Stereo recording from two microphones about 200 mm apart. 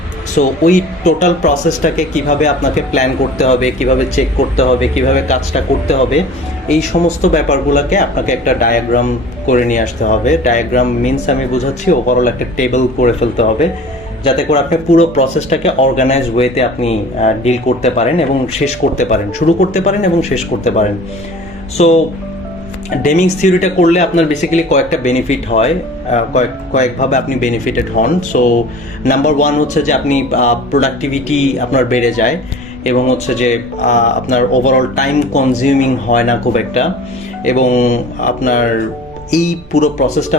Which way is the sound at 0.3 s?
40° left (ahead or behind).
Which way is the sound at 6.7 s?
35° left (ahead or behind).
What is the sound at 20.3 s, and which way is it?
Speech, 35° left (ahead or behind).